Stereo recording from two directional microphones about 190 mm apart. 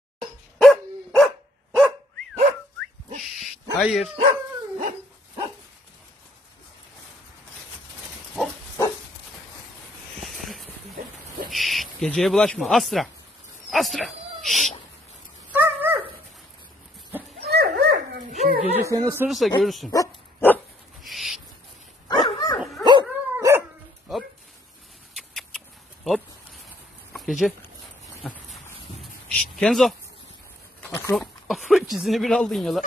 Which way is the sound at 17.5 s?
55° right (ahead or behind).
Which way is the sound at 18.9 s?
15° right (ahead or behind).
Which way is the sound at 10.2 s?
Centre (ahead or behind).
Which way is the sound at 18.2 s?
40° right (ahead or behind).